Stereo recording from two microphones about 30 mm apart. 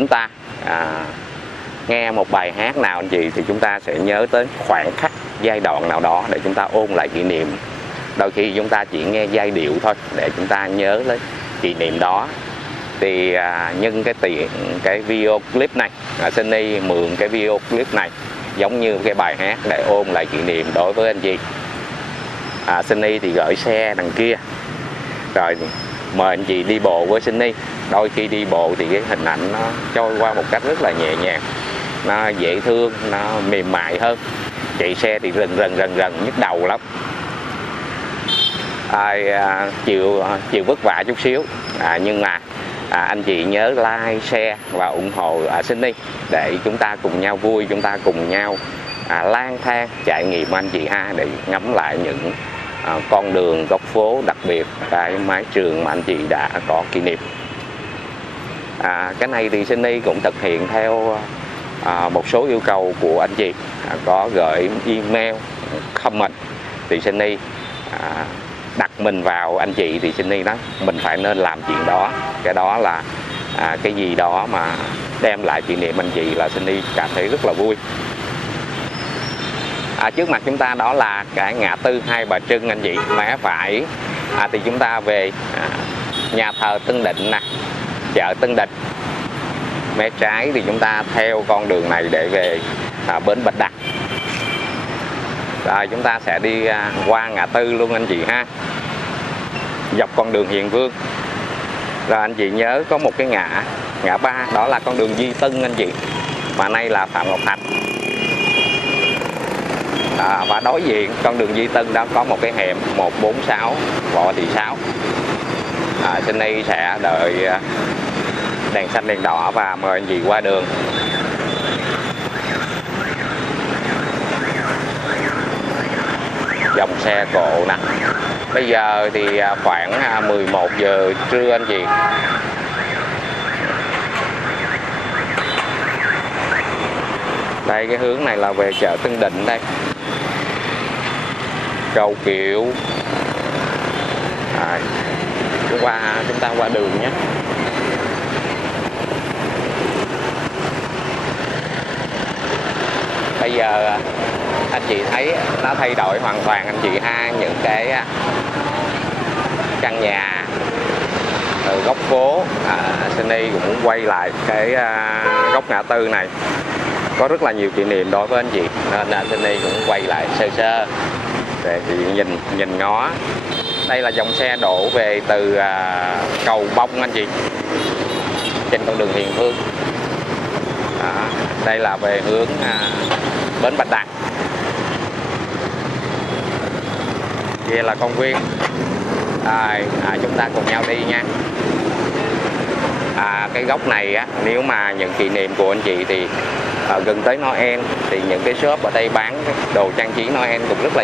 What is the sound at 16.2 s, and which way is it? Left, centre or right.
Speech, centre.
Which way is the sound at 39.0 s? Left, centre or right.
Centre.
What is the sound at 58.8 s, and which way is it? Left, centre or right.
Speech, centre.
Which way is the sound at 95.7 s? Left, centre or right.
Centre.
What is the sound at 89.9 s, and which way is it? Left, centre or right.
Speech, centre.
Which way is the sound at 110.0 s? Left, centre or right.
Centre.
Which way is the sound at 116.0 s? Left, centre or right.
Centre.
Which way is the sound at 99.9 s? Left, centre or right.
Centre.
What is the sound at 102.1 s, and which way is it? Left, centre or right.
Speech, centre.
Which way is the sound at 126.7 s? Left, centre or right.
Centre.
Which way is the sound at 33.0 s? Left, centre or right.
Centre.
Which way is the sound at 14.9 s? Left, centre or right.
Centre.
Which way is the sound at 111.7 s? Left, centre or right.
Centre.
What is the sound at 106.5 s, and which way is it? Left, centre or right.
Vehicle, centre.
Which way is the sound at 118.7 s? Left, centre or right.
Centre.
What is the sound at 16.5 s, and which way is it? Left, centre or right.
Speech, centre.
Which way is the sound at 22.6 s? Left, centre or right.
Centre.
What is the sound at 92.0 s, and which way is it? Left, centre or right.
Speech, centre.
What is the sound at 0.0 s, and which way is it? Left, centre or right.
Speech, centre.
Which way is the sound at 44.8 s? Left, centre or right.
Centre.